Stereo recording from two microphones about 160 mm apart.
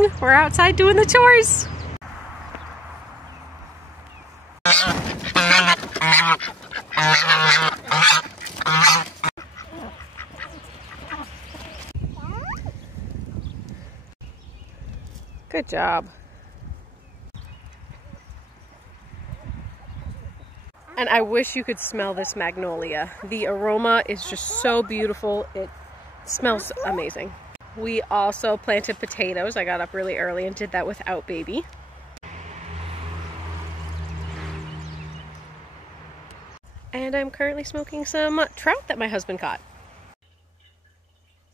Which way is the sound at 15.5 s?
15° right (ahead or behind).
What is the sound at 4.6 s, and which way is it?
Goose, 10° left (ahead or behind).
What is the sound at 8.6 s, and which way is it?
Goose, 20° left (ahead or behind).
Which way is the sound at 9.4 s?
20° left (ahead or behind).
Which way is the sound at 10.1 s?
10° left (ahead or behind).